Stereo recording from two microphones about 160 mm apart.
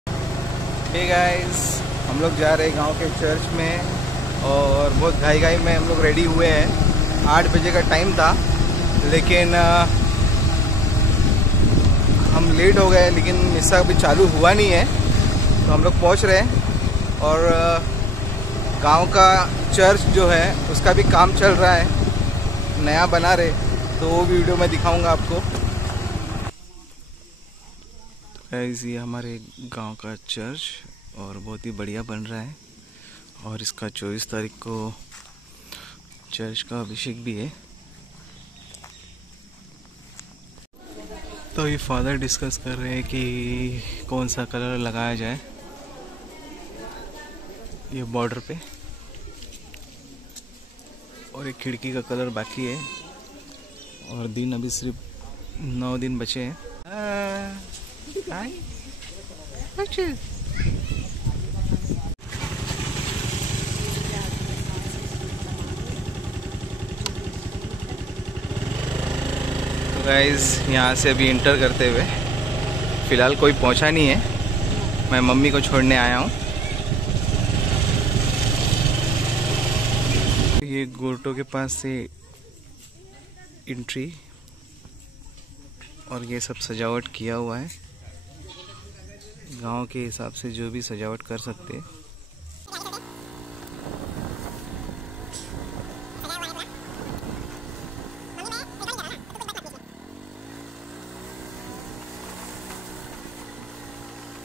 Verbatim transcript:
Hey guys, हम लोग जा रहे हैं गांव के चर्च में और बहुत घाई घाई में हम लोग रेडी हुए हैं। आठ बजे का टाइम था लेकिन आ, हम लेट हो गए, लेकिन मिस्सा अभी चालू हुआ नहीं है तो हम लोग पहुंच रहे हैं। और गांव का चर्च जो है उसका भी काम चल रहा है, नया बना रहे, तो वो वीडियो मैं दिखाऊंगा आपको। ये हमारे गांव का चर्च और बहुत ही बढ़िया बन रहा है और इसका चौबीस तारीख को चर्च का अभिषेक भी है। तो ये फादर डिस्कस कर रहे हैं कि कौन सा कलर लगाया जाए ये बॉर्डर पे, और एक खिड़की का कलर बाकी है और दिन अभी सिर्फ नौ दिन बचे हैं। तो गाइस यहाँ से अभी इंटर करते हुए फ़िलहाल कोई पहुँचा नहीं है, मैं मम्मी को छोड़ने आया हूँ। ये गोरटो के पास से एंट्री और ये सब सजावट किया हुआ है, गांव के हिसाब से जो भी सजावट कर सकते हैं।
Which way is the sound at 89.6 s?
15° right (ahead or behind).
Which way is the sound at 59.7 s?
Centre (ahead or behind).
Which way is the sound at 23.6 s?
20° left (ahead or behind).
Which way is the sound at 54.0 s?
40° left (ahead or behind).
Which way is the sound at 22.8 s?
5° right (ahead or behind).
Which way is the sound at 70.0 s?
Centre (ahead or behind).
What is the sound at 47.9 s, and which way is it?
Speech, 5° left (ahead or behind).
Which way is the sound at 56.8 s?
10° right (ahead or behind).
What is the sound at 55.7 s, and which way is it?
Speech, 10° left (ahead or behind).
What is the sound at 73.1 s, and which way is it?
Speech, 5° left (ahead or behind).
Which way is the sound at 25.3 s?
20° left (ahead or behind).